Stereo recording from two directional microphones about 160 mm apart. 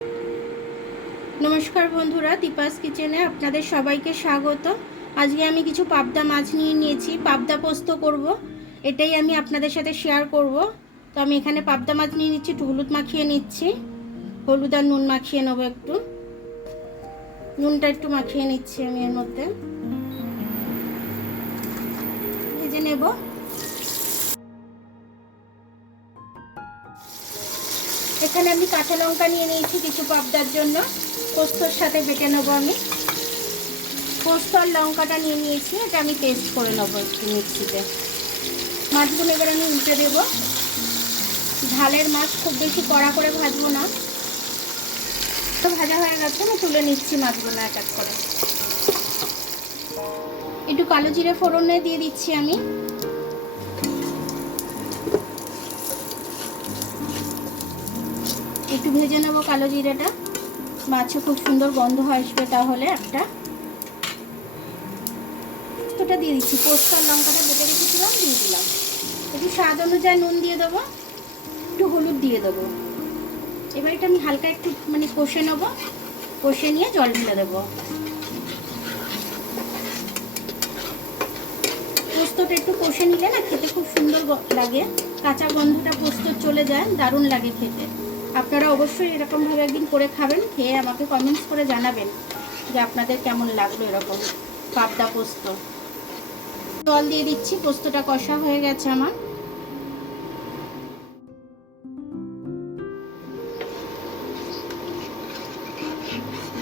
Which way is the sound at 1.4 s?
55° left (ahead or behind).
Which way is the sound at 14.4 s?
60° left (ahead or behind).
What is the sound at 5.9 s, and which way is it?
A woman's voice, 60° left (ahead or behind).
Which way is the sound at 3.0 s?
55° left (ahead or behind).